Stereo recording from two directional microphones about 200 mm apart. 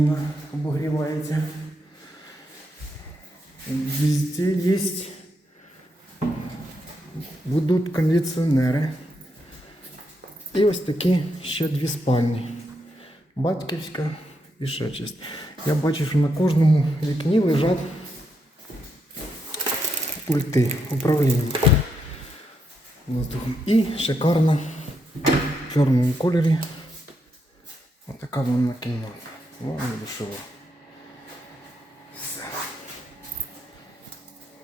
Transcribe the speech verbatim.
обогрівається. Везде есть, будуть кондиціонери. І ось такі ще дві спальні. Батьківська і ще щось. Я бачу, що на кожному вікні лежать пульти управління воздухом. І шикарна в чорному кольорі отака вона кімната. Вона душова.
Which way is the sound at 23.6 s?
30° left (ahead or behind).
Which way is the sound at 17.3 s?
25° left (ahead or behind).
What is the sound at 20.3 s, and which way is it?
Speech, 15° left (ahead or behind).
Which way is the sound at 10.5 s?
25° left (ahead or behind).